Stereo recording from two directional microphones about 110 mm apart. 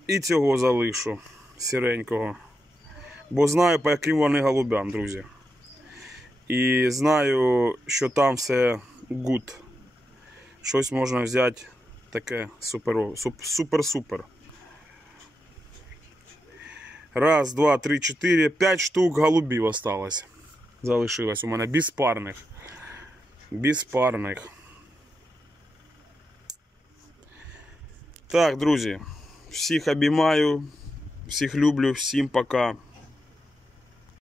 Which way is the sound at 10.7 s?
5° right (ahead or behind).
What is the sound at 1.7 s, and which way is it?
Speech, 15° right (ahead or behind).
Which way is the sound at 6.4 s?
15° right (ahead or behind).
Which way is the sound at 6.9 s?
5° right (ahead or behind).